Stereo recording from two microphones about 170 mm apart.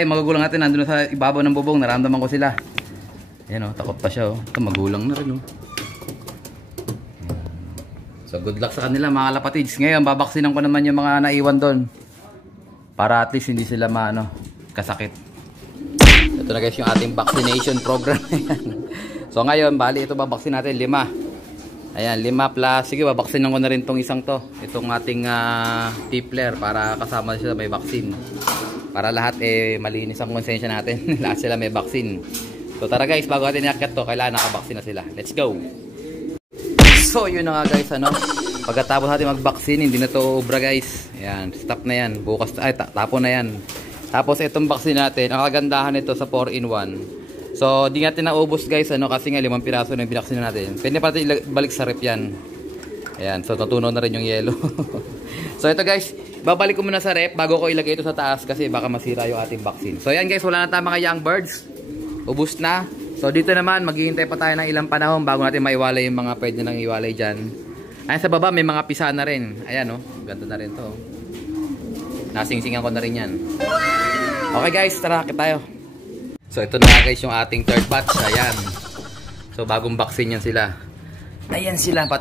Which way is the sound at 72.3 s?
5° left (ahead or behind).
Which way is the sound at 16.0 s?
Centre (ahead or behind).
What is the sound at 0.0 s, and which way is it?
Speech, 5° left (ahead or behind).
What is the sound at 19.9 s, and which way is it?
Speech, 20° left (ahead or behind).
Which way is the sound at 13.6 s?
25° left (ahead or behind).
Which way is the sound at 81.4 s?
10° left (ahead or behind).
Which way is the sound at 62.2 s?
5° left (ahead or behind).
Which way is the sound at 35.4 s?
Centre (ahead or behind).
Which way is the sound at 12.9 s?
10° left (ahead or behind).